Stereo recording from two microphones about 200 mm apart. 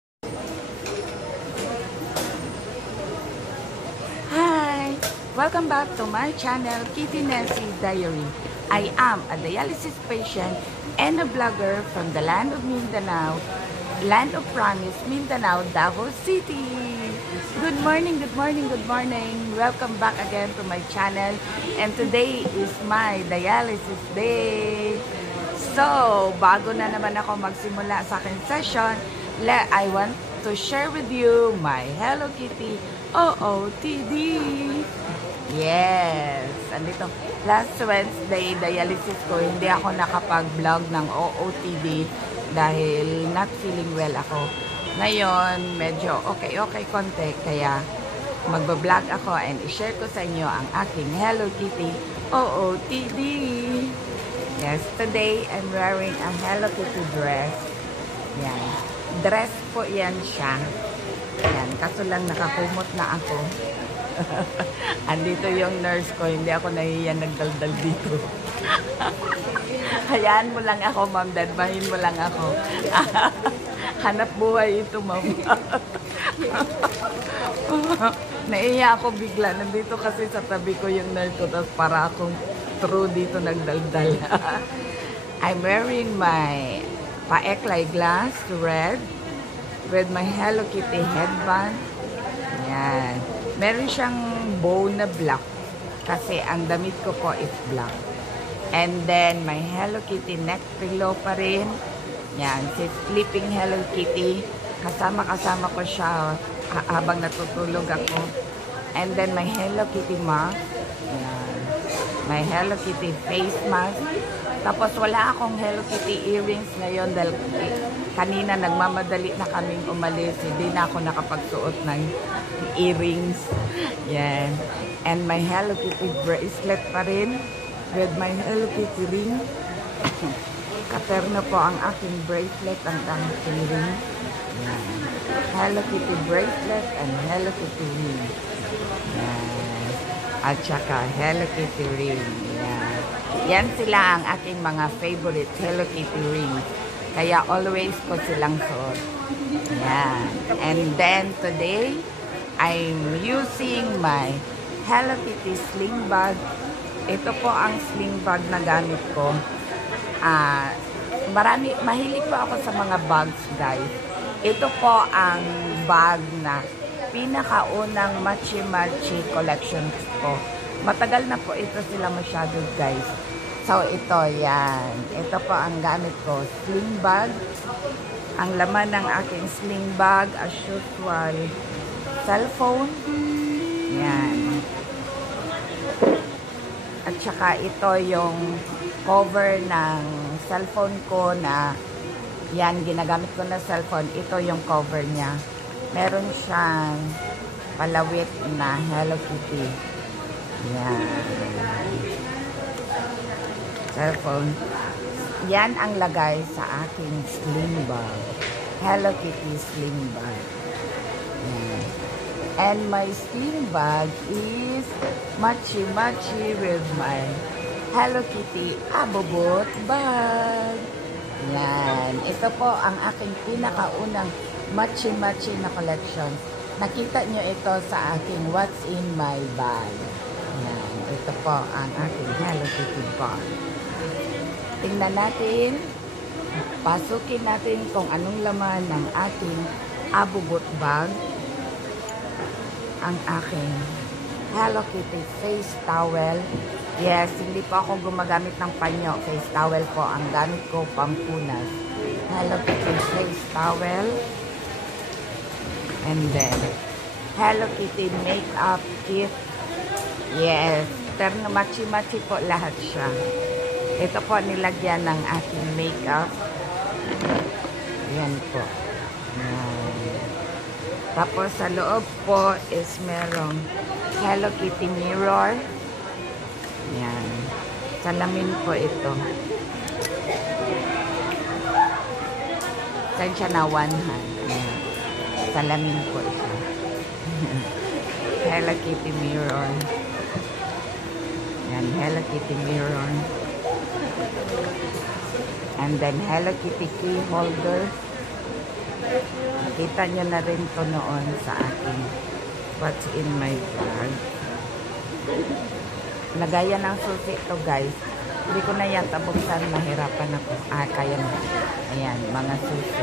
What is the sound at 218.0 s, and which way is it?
A woman's voice, 10° right (ahead or behind).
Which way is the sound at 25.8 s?
5° right (ahead or behind).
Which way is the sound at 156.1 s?
10° right (ahead or behind).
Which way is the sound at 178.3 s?
5° right (ahead or behind).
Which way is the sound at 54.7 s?
10° right (ahead or behind).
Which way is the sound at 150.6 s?
Centre (ahead or behind).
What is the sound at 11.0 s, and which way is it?
A woman's voice, centre (ahead or behind).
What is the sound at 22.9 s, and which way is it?
Speech, 5° right (ahead or behind).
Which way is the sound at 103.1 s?
5° right (ahead or behind).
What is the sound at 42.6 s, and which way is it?
Speech, 5° right (ahead or behind).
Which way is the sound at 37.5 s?
5° right (ahead or behind).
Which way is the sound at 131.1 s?
10° right (ahead or behind).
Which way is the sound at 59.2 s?
10° right (ahead or behind).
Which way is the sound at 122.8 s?
5° right (ahead or behind).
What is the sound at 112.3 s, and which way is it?
A woman's voice, 5° right (ahead or behind).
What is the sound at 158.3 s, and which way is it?
A woman's voice, 10° right (ahead or behind).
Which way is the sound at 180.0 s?
5° right (ahead or behind).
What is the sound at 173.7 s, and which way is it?
A woman's voice, 15° right (ahead or behind).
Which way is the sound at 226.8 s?
20° right (ahead or behind).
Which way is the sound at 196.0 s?
10° right (ahead or behind).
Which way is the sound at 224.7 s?
20° right (ahead or behind).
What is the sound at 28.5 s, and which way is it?
Speech, centre (ahead or behind).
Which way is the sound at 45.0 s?
5° right (ahead or behind).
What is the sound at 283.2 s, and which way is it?
Speech, centre (ahead or behind).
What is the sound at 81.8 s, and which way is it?
A woman's voice, 5° right (ahead or behind).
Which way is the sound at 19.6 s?
5° right (ahead or behind).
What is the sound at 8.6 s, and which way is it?
A woman's voice, centre (ahead or behind).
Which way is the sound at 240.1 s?
10° right (ahead or behind).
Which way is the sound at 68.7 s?
5° right (ahead or behind).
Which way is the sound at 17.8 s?
5° right (ahead or behind).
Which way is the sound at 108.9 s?
5° right (ahead or behind).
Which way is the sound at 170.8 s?
10° right (ahead or behind).